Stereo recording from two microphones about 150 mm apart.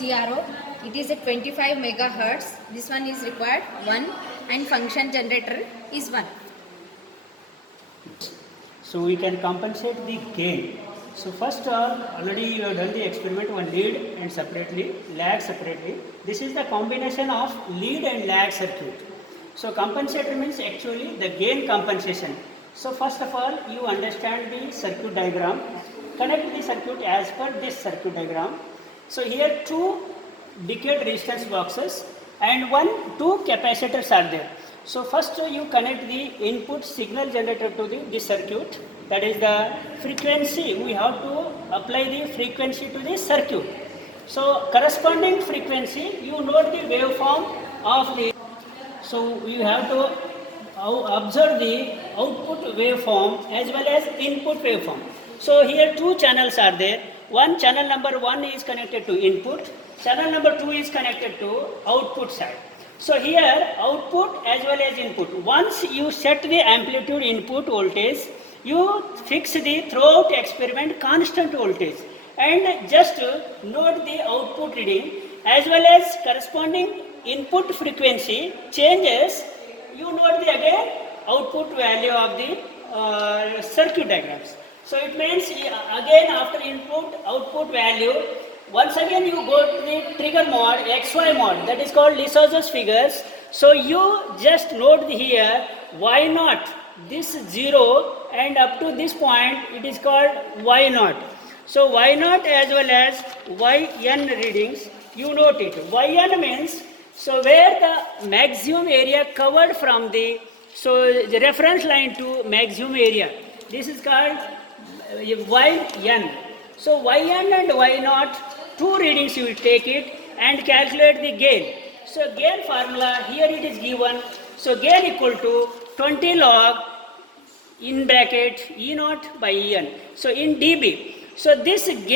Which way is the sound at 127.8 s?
70° left (ahead or behind).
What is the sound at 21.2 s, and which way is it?
A woman's voice, 30° left (ahead or behind).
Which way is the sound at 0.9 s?
50° left (ahead or behind).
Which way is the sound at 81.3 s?
60° left (ahead or behind).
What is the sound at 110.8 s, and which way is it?
A woman's voice, 65° left (ahead or behind).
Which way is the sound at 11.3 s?
20° left (ahead or behind).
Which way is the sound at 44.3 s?
30° left (ahead or behind).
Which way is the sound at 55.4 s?
50° left (ahead or behind).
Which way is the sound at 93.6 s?
65° left (ahead or behind).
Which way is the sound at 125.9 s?
75° left (ahead or behind).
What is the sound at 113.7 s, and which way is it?
A woman's voice, 85° left.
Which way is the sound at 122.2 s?
90° left.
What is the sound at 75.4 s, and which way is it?
A woman's voice, 60° left (ahead or behind).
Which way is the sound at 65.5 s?
55° left (ahead or behind).